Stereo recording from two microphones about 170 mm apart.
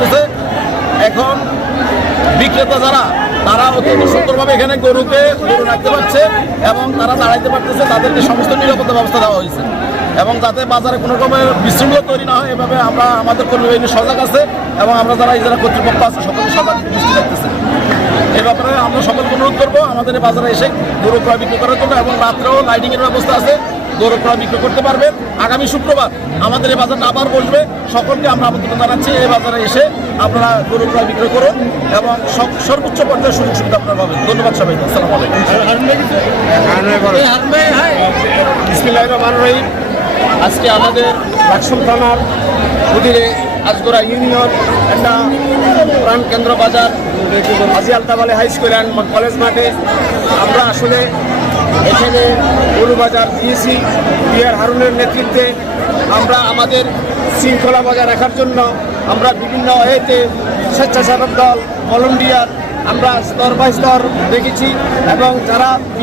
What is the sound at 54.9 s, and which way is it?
Speech, 15° right (ahead or behind).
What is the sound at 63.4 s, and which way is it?
Speech, 15° right (ahead or behind).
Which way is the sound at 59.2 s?
20° right (ahead or behind).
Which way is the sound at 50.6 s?
15° right (ahead or behind).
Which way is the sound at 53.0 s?
15° right (ahead or behind).